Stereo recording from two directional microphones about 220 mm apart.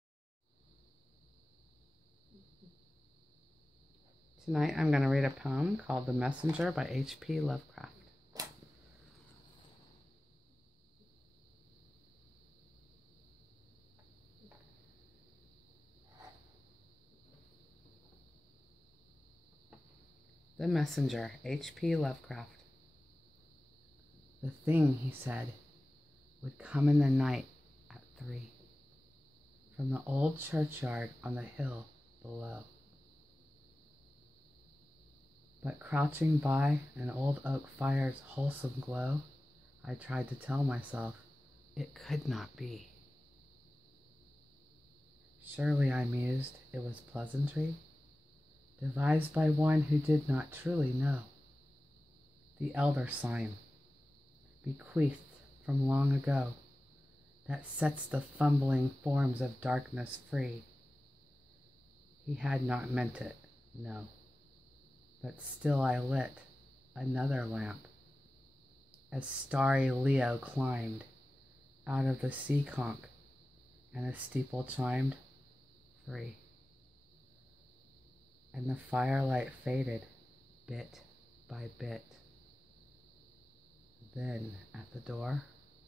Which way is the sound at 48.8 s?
5° right (ahead or behind).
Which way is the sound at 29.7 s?
5° right (ahead or behind).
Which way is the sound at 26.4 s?
5° right (ahead or behind).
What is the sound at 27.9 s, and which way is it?
Whispering, centre (ahead or behind).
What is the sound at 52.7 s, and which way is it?
Speech, 5° right (ahead or behind).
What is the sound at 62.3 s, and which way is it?
Speech, 5° right (ahead or behind).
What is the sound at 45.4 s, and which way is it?
Speech, 5° right (ahead or behind).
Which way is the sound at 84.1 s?
5° right (ahead or behind).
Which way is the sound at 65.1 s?
5° right (ahead or behind).